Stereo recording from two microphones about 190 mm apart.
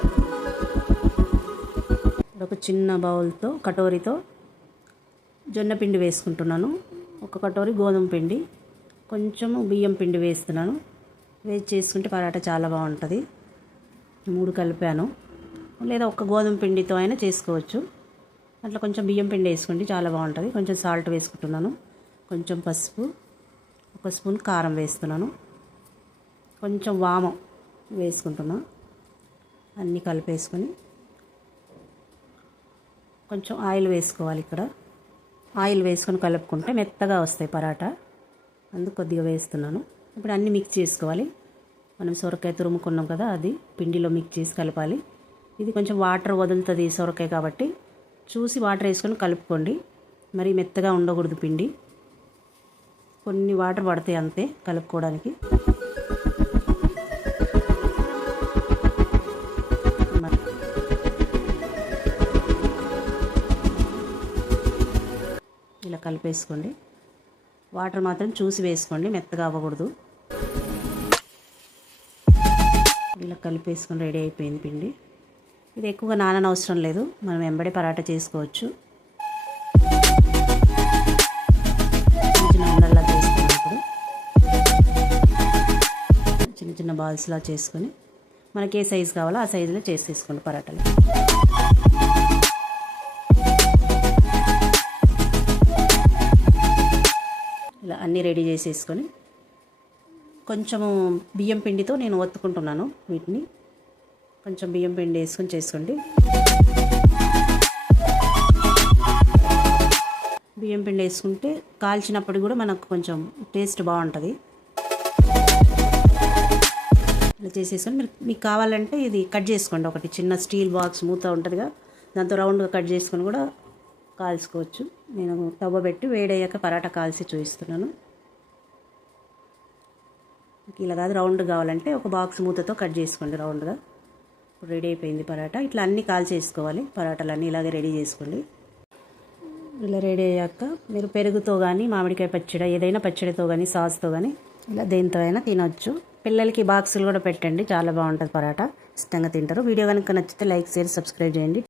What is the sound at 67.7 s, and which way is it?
Speech, centre (ahead or behind).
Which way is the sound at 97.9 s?
5° left (ahead or behind).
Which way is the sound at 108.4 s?
Centre (ahead or behind).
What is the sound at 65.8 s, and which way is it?
Speech, 5° left (ahead or behind).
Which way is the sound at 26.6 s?
5° left (ahead or behind).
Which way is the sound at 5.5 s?
5° left (ahead or behind).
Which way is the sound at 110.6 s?
Centre (ahead or behind).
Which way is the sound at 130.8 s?
10° left (ahead or behind).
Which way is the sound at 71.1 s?
Centre (ahead or behind).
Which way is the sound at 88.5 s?
5° left (ahead or behind).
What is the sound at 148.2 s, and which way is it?
A woman's voice, 20° left (ahead or behind).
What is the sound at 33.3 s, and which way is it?
A woman's voice, 5° left (ahead or behind).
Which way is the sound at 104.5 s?
Centre (ahead or behind).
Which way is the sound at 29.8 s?
10° left (ahead or behind).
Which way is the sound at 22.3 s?
10° left (ahead or behind).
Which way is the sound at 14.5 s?
5° left (ahead or behind).